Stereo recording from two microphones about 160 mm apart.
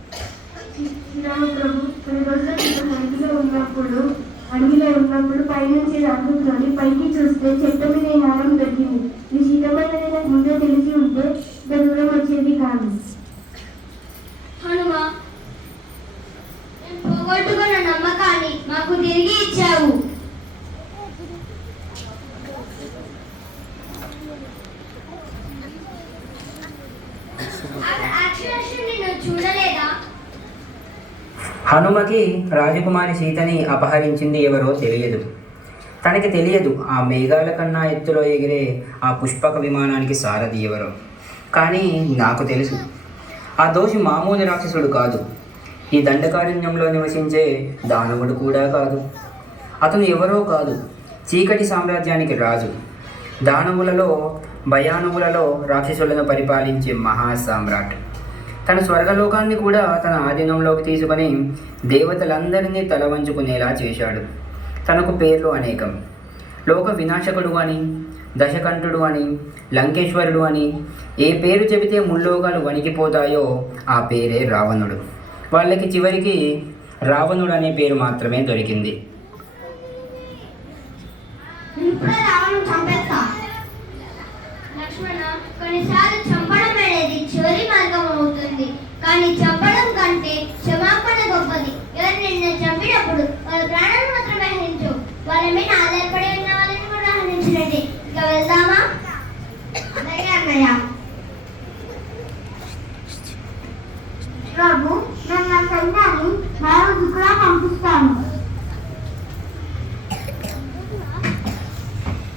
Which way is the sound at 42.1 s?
20° left (ahead or behind).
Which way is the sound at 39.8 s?
20° left (ahead or behind).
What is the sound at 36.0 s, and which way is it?
Speech, 20° left (ahead or behind).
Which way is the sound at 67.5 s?
20° left (ahead or behind).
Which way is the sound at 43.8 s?
Centre (ahead or behind).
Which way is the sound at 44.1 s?
20° left (ahead or behind).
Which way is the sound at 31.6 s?
20° left (ahead or behind).